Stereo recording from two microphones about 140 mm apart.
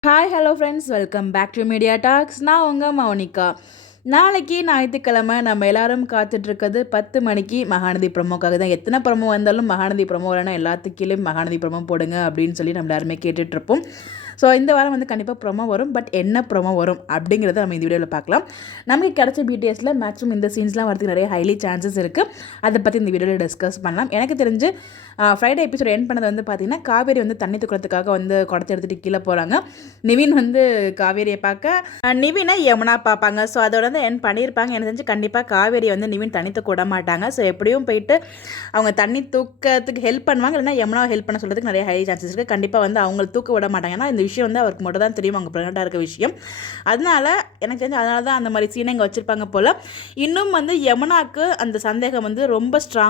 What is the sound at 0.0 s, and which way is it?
A woman's voice, 65° left (ahead or behind).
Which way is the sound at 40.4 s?
60° left (ahead or behind).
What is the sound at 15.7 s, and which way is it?
A woman's voice, 60° left (ahead or behind).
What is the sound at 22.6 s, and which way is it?
A woman's voice, 60° left (ahead or behind).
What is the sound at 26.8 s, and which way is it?
A woman's voice, 65° left (ahead or behind).